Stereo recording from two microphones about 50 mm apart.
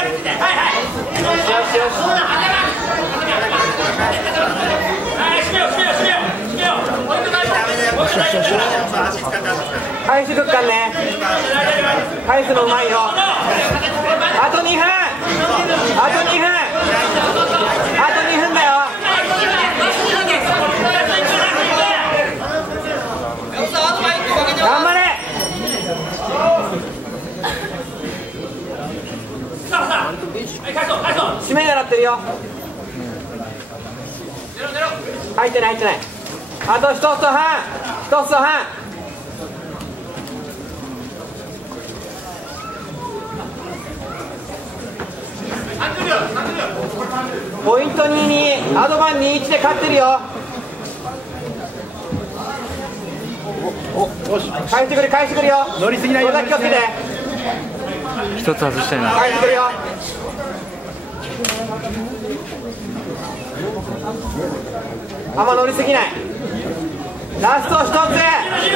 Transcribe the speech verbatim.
返しとくかね。返すのうまいよ。あとにふん。あとにふん。あとにふんだよ。頑張れ。締め狙ってるよ。入ってない入ってない。あと一つ半。一つ半。ポイントにに、アドバンにいちで勝ってるよ。返してくる返してくるよ。乗りすぎないよ。気をつけて。一つ外したいな。返してくるよ。あんま乗りすぎない。ラスト一つ。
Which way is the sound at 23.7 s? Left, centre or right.
Centre.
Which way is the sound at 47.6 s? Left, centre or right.
Right.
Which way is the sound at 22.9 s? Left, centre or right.
Right.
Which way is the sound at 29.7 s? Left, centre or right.
Right.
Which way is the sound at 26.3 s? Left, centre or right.
Right.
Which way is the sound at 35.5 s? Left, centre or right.
Right.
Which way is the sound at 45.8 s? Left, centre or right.
Right.